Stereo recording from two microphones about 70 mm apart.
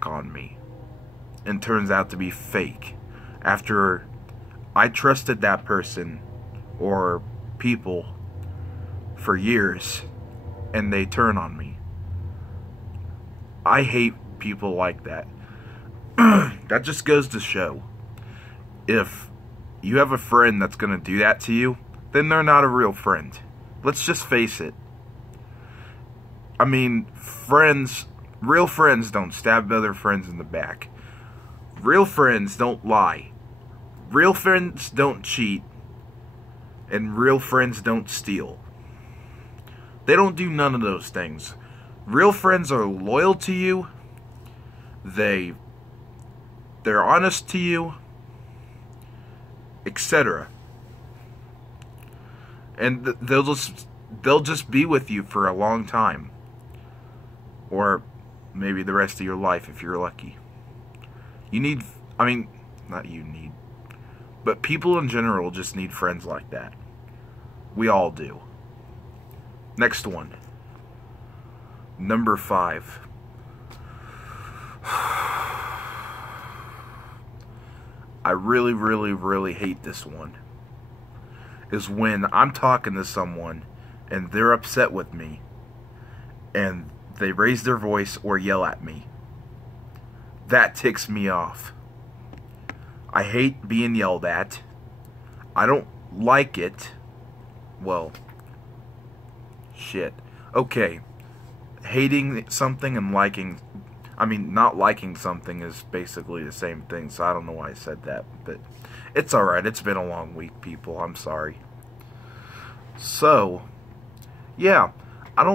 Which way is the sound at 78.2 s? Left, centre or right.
Centre.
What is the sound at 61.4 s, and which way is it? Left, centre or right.
A man's voice, centre.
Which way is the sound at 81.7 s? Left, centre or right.
Centre.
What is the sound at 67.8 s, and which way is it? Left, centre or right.
Speech, centre.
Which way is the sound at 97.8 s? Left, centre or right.
Centre.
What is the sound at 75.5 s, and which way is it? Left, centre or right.
Vehicle, right.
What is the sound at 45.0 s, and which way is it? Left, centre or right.
Speech, centre.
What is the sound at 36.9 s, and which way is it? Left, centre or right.
Speech, centre.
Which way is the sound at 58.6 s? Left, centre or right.
Centre.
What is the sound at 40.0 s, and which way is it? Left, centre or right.
Speech, centre.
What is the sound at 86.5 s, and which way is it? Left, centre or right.
Speech, centre.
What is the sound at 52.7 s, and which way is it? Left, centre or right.
A man's voice, centre.